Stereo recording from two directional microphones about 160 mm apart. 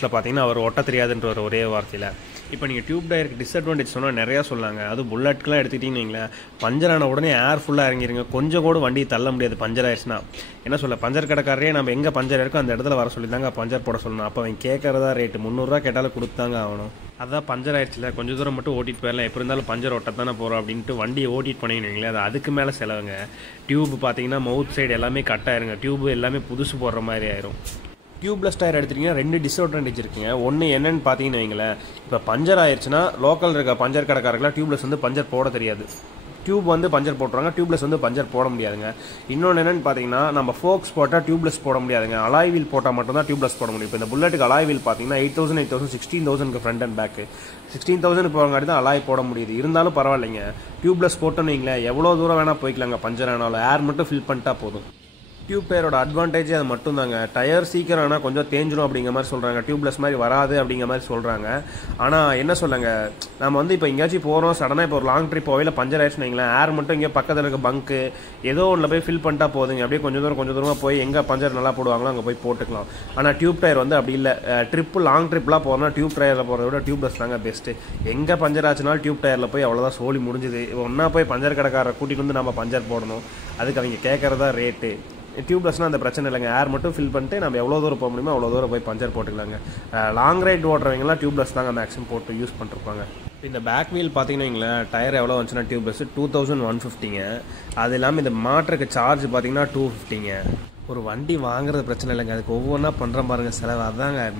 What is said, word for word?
பார்த்தீங்கன்னா அவர் ஓட்ட தெரியாதுன்ற ஒரு ஒரே வார்த்தையில். இப்போ நீங்கள் டியூப் டயருக்கு டிஸ்அட்வான்டேஜ் சொன்னால் நிறையா சொல்லாங்க. அது புல்லட்க்கெலாம் எடுத்துக்கிட்டிங்கன்னு வைங்களேன், பஞ்சர் ஆன உடனே ஏர் ஃபுல்லாக இறங்கிடுங்க, கொஞ்சம் கூட வண்டி தள்ள முடியாது பஞ்சர் ஆயிடுச்சுன்னா. என்ன சொல்ல, பஞ்சர் கடைக்காரரே நம்ம எங்கே பஞ்சர் இருக்கோ அந்த இடத்துல வர சொல்லியிருந்தாங்க பஞ்சர் போட சொல்லணும். அப்போ அவன் கேட்கறதா ரேட்டு முந்நூறுரூவா கேட்டாலும் கொடுத்தாங்க ஆகணும். அதான் பஞ்சர் ஆயிடுச்சுல, கொஞ்சம் தூரம் மட்டும் ஓட்டிட்டு போயிடலாம், எப்படி இருந்தாலும் பஞ்சர் ஓட்ட தானே போகிறோம் அப்படின்ட்டு வண்டியை ஓட்டிட்டு போனீங்கன்னு அது அதுக்கு மேலே செலவுங்க. டியூப் பார்த்தீங்கன்னா மவுத் சைடு எல்லாமே கட் ஆயிருங்க, டியூப் எல்லாமே புதுசு போடுற மாதிரி ஆயிரும். டியூப்லெஸ் டயர் எடுத்துட்டிங்கன்னா ரெண்டு டிஸ்அட்வான்டேஜ் இருக்குங்க. ஒன்று என்னென்னு பார்த்தீங்கன்னு வைங்களேன், இப்போ பஞ்சர் ஆயிடுச்சுன்னா லோக்கல் இருக்க பஞ்சர் கடைக்காரர்களாம் டியூப்லெஸ் வந்து பஞ்சர் போட தெரியாது, டியூப் வந்து பஞ்சர் போட்டுருவாங்க, டியூப்லெஸ் வந்து பஞ்சர் போட முடியாதுங்க. இன்னொன்று என்னென்னு பார்த்தீங்கன்னா, நம்ம ஃபோக்ஸ் போட்டால் டியூப்லெஸ் போட முடியாதுங்க, அலாய் வீல் போட்டால் மட்டும்தான் டியூப்லெஸ் போட முடியும். இப்போ இந்த புல்லட்டுக்கு அலாய் வீல் பார்த்தீங்கன்னா eight thousand eight thousand sixteen தௌசண்ட்க்கு front and back sixteen thousand போகிறங்காட்டி தான் அலாய் போட முடியுது. இருந்தாலும் பரவாயில்லைங்க, டியூப்லெஸ் போட்டோன்னு வைங்களேன் எவ்வளோ தூரம் வேணால் போய்க்கலாங்க, பஞ்சர் ஆனாலும் ஏர் மட்டும் ஃபில் பண்ணிட்டா போதும். டியூப் டயரோட அட்வான்டேஜே அது மட்டும் தாங்க. டயர் சீக்கிரம் ஆனால் கொஞ்சம் தேஞ்சிடும் அப்படிங்கிற மாதிரி சொல்கிறாங்க, டியூப்லெஸ் மாதிரி வராது அப்படிங்கிற மாதிரி சொல்கிறாங்க. ஆனால் என்ன சொல்லுங்க, நம்ம வந்து இப்போ எங்கேயாச்சும் போகிறோம், சடனாக இப்போ ஒரு லாங் ட்ரிப் போகல பஞ்சர் ஆயிடுச்சுன்னு வைங்களேன், ஏர் மட்டும் இங்கே பக்கத்தில் இருக்க பங்க்கு ஏதோ ஒன்றில் போய் ஃபில் பண்ணிட்டா போதுங்க, அப்படியே கொஞ்சம் தூரம் கொஞ்சம் தூரமாக போய் எங்கே பஞ்சர் நல்லா போடுவாங்களோ அங்கே போய் போட்டுக்கலாம். ஆனால் டியூப் டயர் வந்து அப்படி இல்லை. ட்ரிப்பு லாங் ட்ரிப்லாம் போகிறோம்னா டியூப் டயரில் போகிறத விட டியூப்லெஸ் தாங்க பெஸ்ட்டு. எங்கே பஞ்சர் ஆச்சுனாலும் டியூப் டயரில் போய் அவ்வளோதான் சோழி முடிஞ்சுது. ஒன்றா போய் பஞ்சர் கடைக்காரரை கூட்டிகிட்டு வந்து நம்ம பஞ்சர் போடணும், அதுக்கு அவங்க கேட்குறதா ரேட்டு. டியூப்லெஸ்னால் அந்த பிரச்சனை இல்லைங்க, ஏர் மட்டும் ஃபில் பண்ணிட்டு நம்ம எவ்வளோ தூரம் போக முடியுமோ அவ்வளோ தூரம் போய் பஞ்சர் போட்டுக்கலாங்க. லாங் ரைட் ஓட்டுறவங்கலாம் டியூப்லெஸ் தாங்க மேக்ஸிமம் போட்டு யூஸ் பண்ணிருப்பாங்க. இந்த பேக் வீல் பார்த்தீங்கன்னா வைங்களேன், டயர் எவ்வளோ வந்துச்சுன்னா டியூப்லெஸ் டூ தௌசண்ட் ஒன் ஃபிஃப்டிங்க. அது இல்லாமல் இந்த மாட்டுறக்கு சார்ஜ் பார்த்தீங்கன்னா டூ ஃபிஃப்டிங்க. ஒரு வண்டி வாங்குறது பிரச்சனை இல்லைங்க, அதுக்கு ஒவ்வொன்றா பண்ணுற பாருங்க செலவு, அதாங்க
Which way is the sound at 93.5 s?
30° left (ahead or behind).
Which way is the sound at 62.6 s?
20° left (ahead or behind).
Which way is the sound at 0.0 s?
15° left (ahead or behind).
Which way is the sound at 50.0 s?
10° left (ahead or behind).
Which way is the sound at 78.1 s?
20° left (ahead or behind).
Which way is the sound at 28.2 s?
30° left (ahead or behind).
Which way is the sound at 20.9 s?
15° left (ahead or behind).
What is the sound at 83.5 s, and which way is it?
A man's voice, 15° left (ahead or behind).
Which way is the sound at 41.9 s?
20° left (ahead or behind).